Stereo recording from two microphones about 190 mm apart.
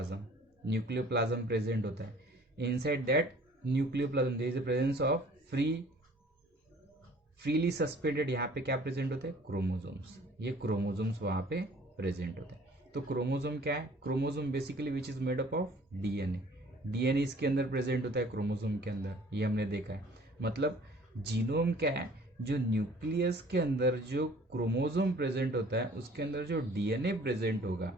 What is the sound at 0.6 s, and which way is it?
Speech, 60° right (ahead or behind).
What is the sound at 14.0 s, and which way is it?
Speech, 60° right (ahead or behind).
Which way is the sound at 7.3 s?
60° right (ahead or behind).